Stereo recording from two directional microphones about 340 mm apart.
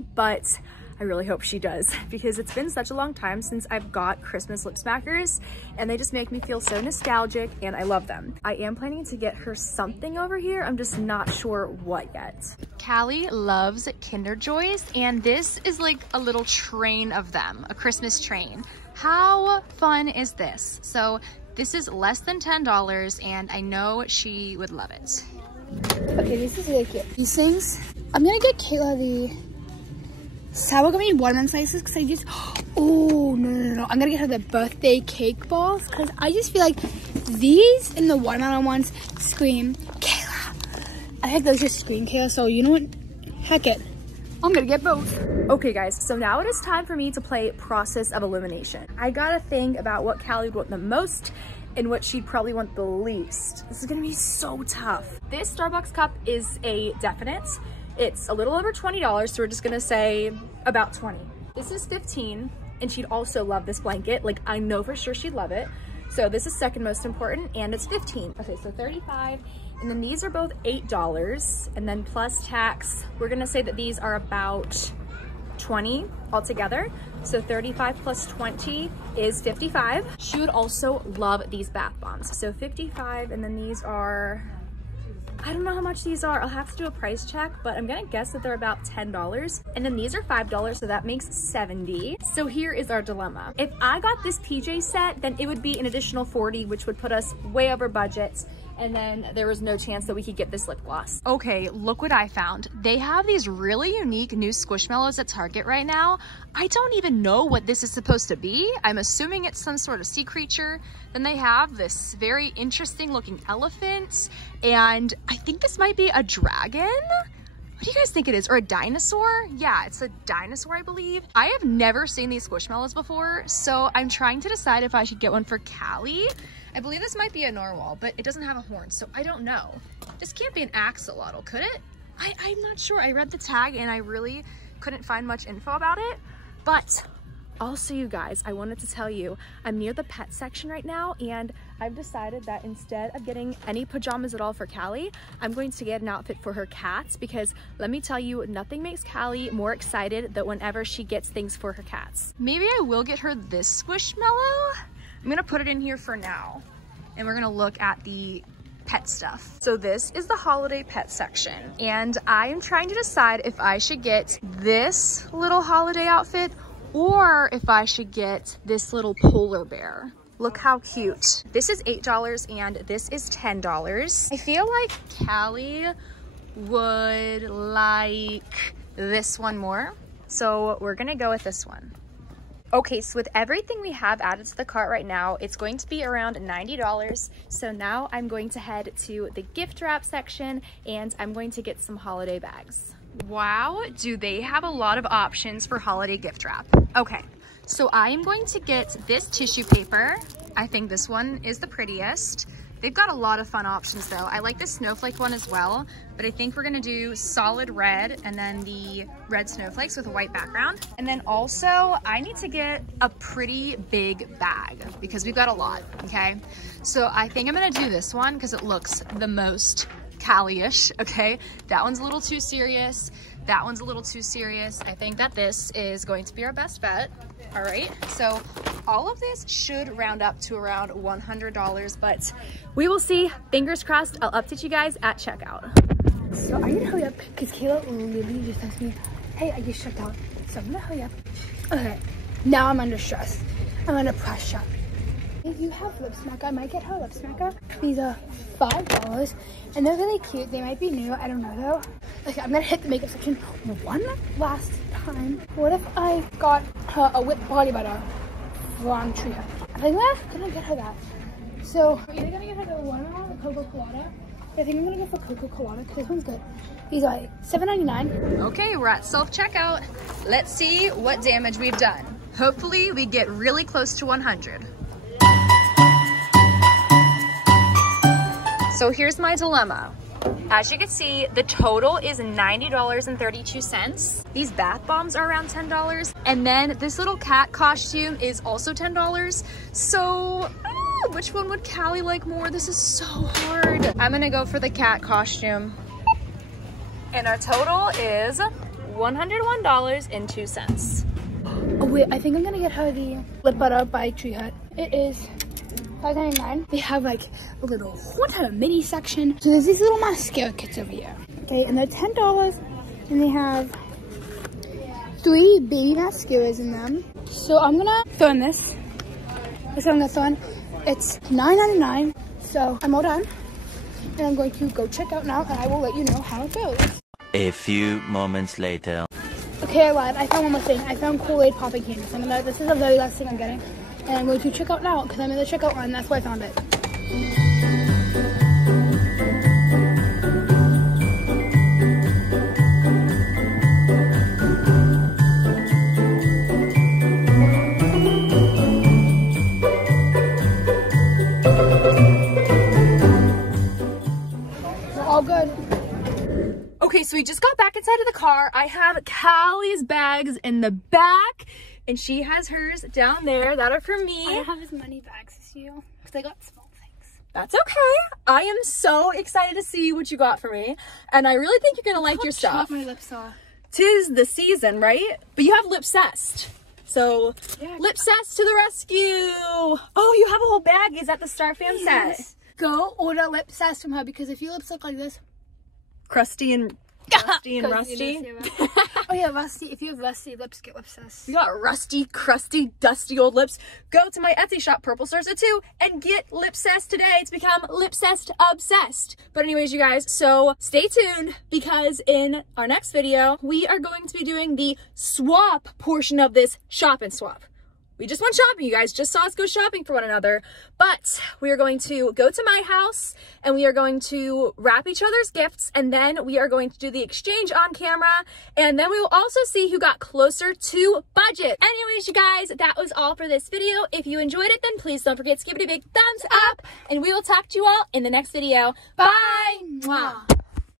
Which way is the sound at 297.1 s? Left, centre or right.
Centre.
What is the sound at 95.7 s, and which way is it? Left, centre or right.
A woman's voice, centre.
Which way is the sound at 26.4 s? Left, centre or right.
Centre.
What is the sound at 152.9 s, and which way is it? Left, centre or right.
A woman's voice, centre.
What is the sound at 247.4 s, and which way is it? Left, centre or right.
Speech, centre.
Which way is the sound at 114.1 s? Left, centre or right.
Centre.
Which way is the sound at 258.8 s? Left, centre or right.
Centre.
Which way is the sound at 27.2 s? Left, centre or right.
Centre.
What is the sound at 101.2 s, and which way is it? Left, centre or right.
A woman's voice, centre.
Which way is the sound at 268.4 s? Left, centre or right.
Centre.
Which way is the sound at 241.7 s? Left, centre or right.
Centre.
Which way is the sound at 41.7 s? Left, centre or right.
Centre.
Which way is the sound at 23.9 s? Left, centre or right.
Centre.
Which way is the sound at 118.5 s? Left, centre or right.
Centre.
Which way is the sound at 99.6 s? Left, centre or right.
Centre.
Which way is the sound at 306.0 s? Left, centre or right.
Centre.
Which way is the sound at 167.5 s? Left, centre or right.
Centre.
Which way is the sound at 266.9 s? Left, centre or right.
Centre.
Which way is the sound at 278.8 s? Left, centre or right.
Centre.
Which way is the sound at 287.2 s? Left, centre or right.
Centre.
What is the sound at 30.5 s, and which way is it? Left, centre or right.
A woman's voice, centre.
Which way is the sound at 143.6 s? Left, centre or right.
Centre.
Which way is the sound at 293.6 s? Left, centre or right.
Centre.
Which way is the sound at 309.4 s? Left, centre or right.
Centre.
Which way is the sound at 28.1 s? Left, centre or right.
Centre.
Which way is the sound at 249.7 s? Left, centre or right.
Centre.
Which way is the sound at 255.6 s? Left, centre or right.
Centre.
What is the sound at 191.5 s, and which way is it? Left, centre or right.
A woman's voice, centre.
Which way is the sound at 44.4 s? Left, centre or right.
Centre.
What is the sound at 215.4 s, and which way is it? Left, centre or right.
A woman's voice, centre.